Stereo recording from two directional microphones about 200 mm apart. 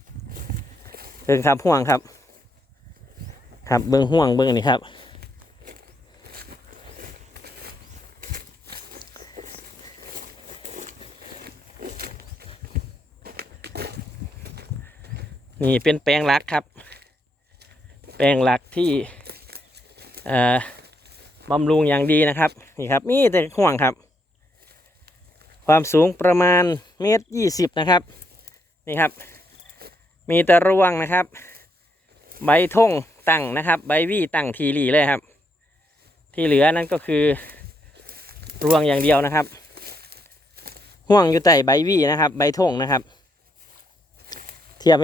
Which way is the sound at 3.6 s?
15° left (ahead or behind).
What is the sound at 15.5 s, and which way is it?
Speech, 5° left (ahead or behind).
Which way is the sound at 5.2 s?
45° right (ahead or behind).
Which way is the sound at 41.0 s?
20° left (ahead or behind).